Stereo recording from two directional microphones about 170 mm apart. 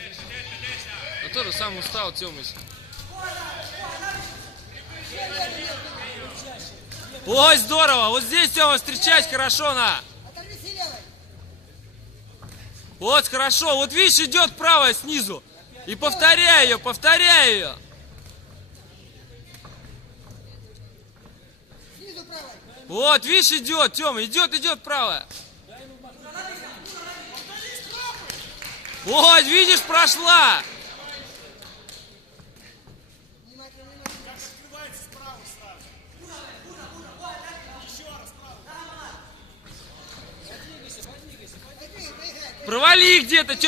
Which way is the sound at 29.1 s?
15° left (ahead or behind).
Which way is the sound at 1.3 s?
10° left (ahead or behind).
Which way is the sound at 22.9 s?
15° left (ahead or behind).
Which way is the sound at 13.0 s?
15° left (ahead or behind).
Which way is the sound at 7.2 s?
15° left (ahead or behind).